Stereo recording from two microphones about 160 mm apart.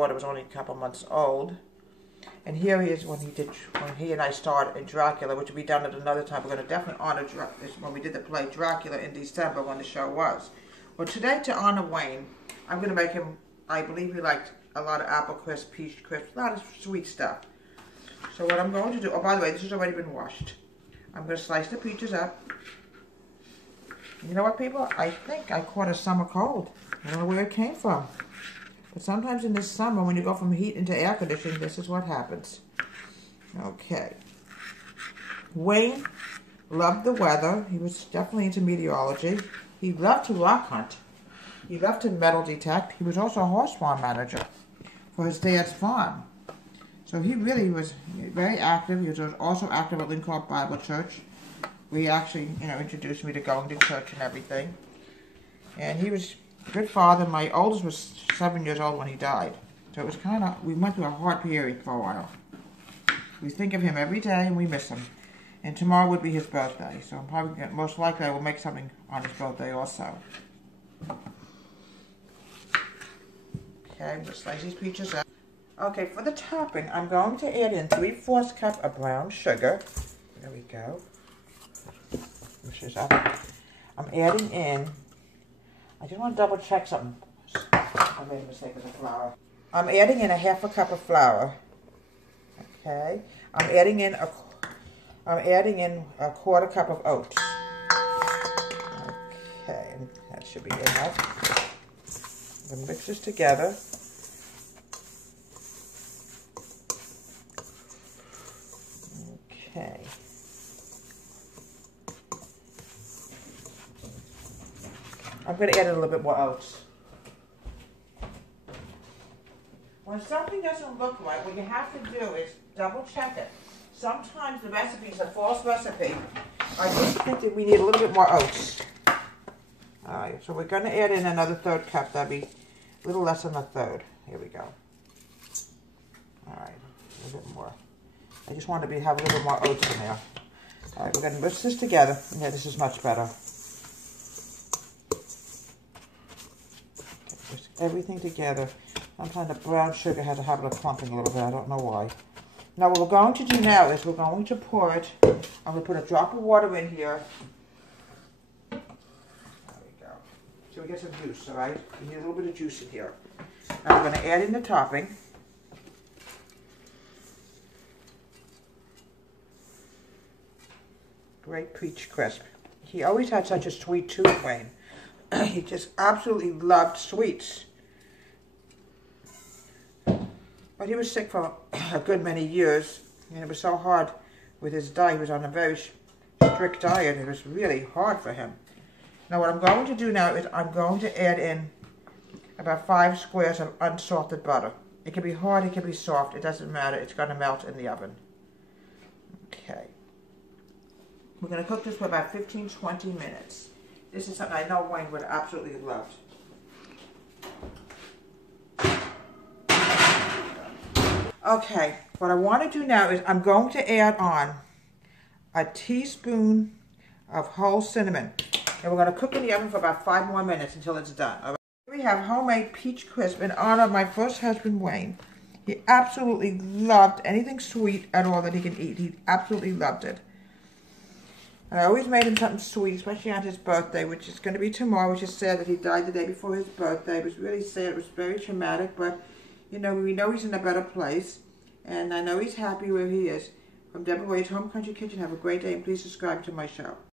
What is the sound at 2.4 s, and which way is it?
Speech, 5° right (ahead or behind).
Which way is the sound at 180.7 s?
5° right (ahead or behind).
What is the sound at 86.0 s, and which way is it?
Speech, 15° right (ahead or behind).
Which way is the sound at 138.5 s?
20° right (ahead or behind).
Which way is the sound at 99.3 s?
25° right (ahead or behind).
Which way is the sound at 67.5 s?
15° left (ahead or behind).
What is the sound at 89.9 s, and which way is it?
Speech, 25° right (ahead or behind).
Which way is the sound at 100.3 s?
20° right (ahead or behind).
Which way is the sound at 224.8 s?
Centre (ahead or behind).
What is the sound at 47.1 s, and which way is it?
A woman's voice, 25° left (ahead or behind).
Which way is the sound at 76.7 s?
20° right (ahead or behind).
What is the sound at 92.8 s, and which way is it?
Speech, 25° right (ahead or behind).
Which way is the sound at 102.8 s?
10° right (ahead or behind).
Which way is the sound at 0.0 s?
Centre (ahead or behind).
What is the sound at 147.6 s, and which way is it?
Speech, 25° right (ahead or behind).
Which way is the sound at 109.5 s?
15° right (ahead or behind).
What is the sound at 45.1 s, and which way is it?
A woman's voice, 20° left (ahead or behind).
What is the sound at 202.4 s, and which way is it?
Speech, 20° left (ahead or behind).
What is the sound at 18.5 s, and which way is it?
Speech, 5° left (ahead or behind).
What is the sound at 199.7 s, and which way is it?
Speech, 5° right (ahead or behind).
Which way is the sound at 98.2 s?
15° left (ahead or behind).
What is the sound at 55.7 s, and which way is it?
Speech, centre (ahead or behind).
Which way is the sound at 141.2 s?
30° right (ahead or behind).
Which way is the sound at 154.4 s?
50° right (ahead or behind).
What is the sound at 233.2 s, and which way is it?
Speech, 5° right (ahead or behind).